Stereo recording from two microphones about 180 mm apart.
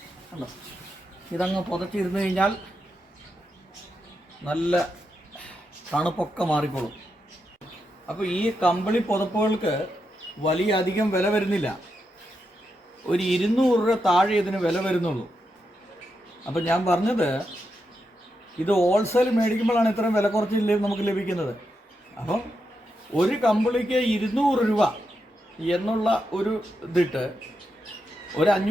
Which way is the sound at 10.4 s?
35° left (ahead or behind).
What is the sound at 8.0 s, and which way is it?
Speech, 5° left (ahead or behind).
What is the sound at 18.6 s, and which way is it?
A man's voice, 15° left (ahead or behind).